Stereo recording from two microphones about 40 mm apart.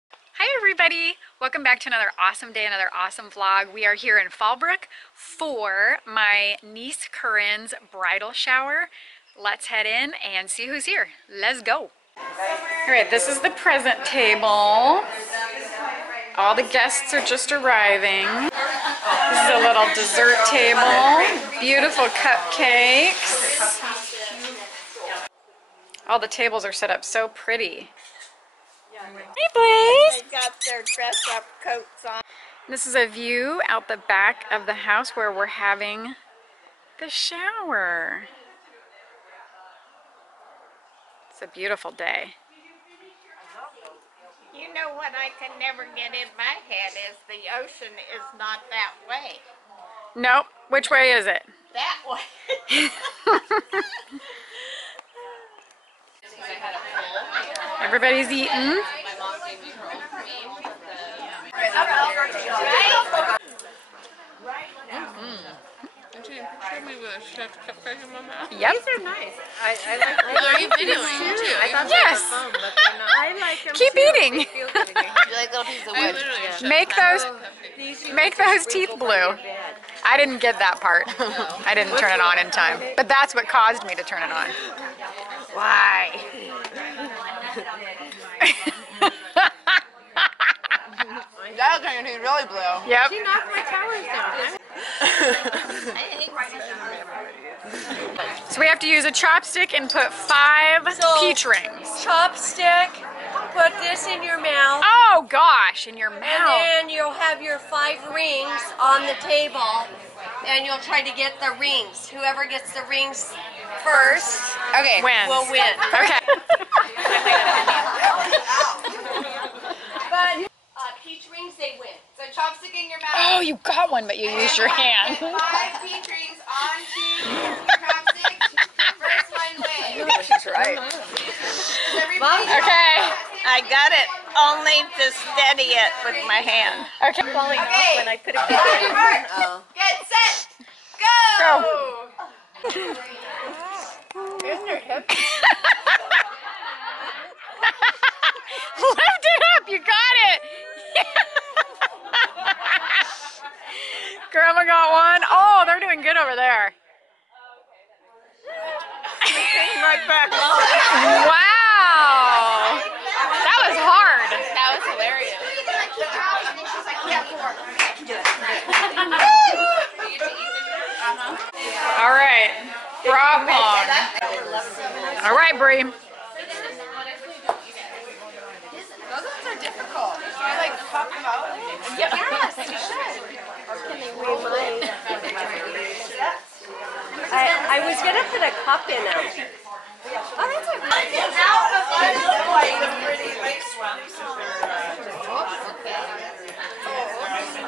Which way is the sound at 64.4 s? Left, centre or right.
Right.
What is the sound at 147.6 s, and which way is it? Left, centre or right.
Snicker, centre.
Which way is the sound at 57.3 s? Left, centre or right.
Right.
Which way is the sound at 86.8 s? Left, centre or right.
Right.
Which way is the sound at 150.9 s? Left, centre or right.
Centre.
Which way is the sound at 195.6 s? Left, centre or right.
Right.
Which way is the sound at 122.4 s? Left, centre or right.
Left.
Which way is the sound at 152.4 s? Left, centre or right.
Centre.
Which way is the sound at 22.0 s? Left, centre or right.
Centre.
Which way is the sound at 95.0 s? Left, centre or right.
Right.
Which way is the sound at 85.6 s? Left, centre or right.
Left.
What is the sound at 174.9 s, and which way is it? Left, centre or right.
Speech, centre.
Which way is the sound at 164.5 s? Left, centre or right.
Right.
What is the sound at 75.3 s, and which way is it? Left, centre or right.
Speech, right.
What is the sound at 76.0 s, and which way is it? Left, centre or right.
A woman's voice, centre.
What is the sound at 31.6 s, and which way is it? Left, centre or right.
Speech, left.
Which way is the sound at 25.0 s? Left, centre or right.
Left.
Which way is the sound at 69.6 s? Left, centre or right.
Centre.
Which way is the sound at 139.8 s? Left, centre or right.
Left.